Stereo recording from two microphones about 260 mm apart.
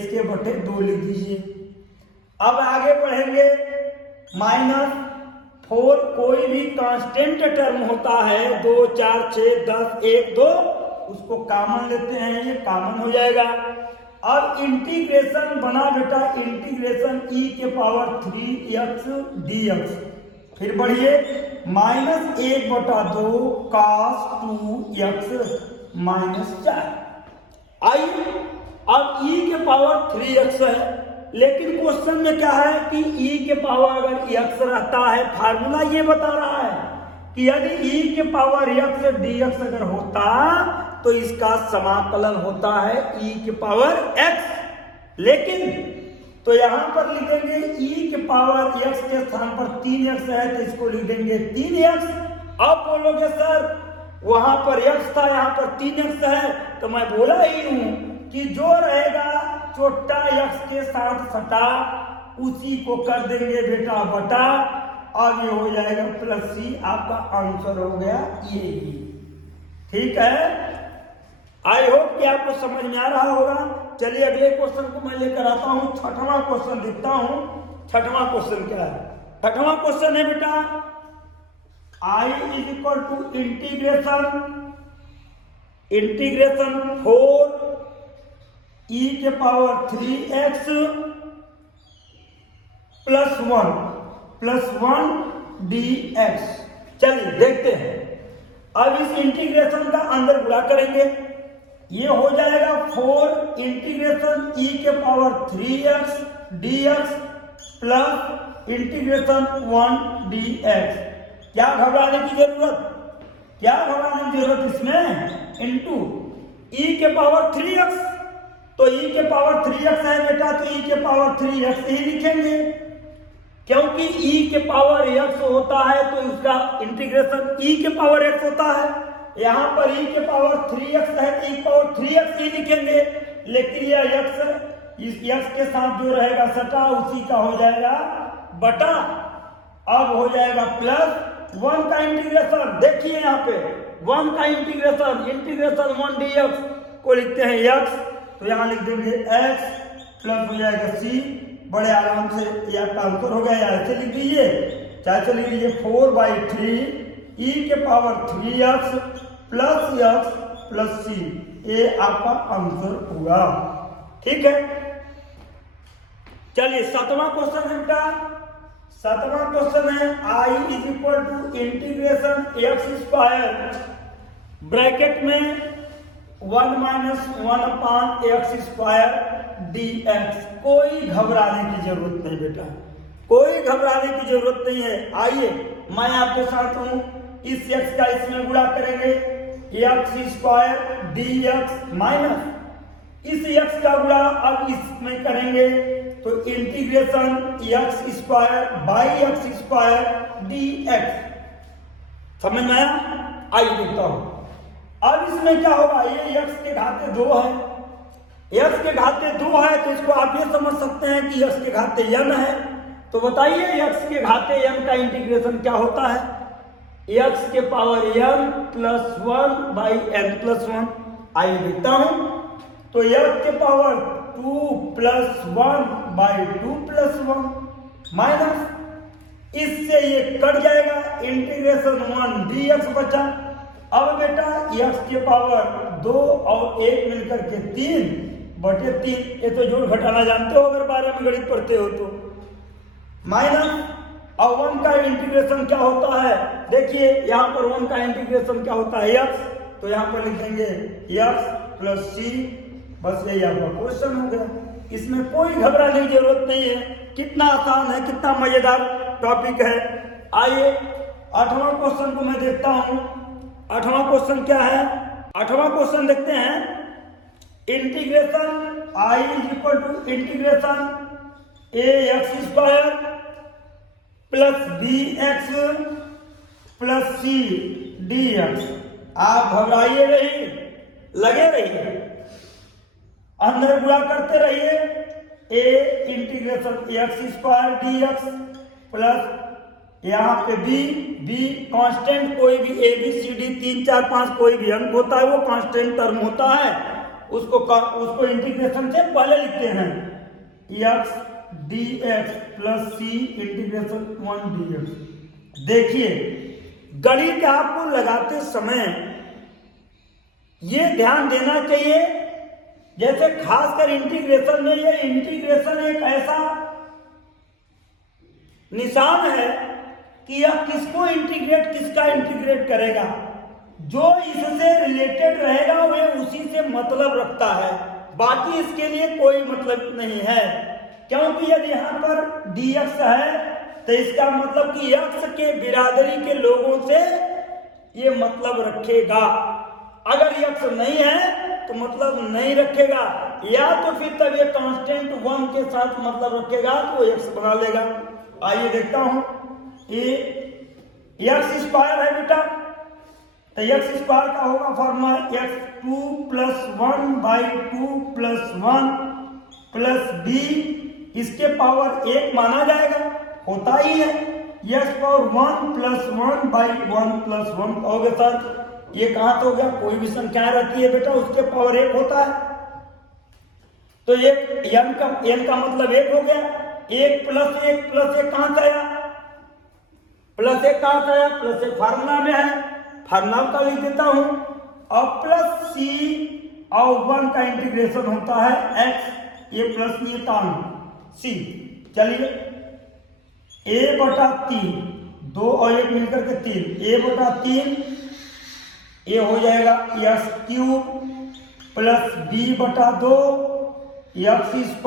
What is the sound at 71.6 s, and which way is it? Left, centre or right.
A man's voice, left.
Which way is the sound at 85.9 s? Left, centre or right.
Left.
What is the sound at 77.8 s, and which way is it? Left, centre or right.
Speech, centre.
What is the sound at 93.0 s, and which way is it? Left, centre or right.
A man's voice, centre.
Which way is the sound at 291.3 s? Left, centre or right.
Centre.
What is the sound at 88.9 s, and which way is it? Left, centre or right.
A man's voice, centre.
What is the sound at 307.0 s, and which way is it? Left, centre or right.
Speech, centre.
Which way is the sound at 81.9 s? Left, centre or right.
Centre.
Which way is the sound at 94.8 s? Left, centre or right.
Centre.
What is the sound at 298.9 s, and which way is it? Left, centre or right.
Speech, left.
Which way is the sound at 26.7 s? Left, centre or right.
Centre.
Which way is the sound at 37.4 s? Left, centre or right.
Centre.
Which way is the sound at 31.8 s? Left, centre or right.
Centre.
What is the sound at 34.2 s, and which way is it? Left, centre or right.
A man's voice, centre.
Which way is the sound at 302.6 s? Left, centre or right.
Centre.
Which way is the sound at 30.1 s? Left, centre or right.
Left.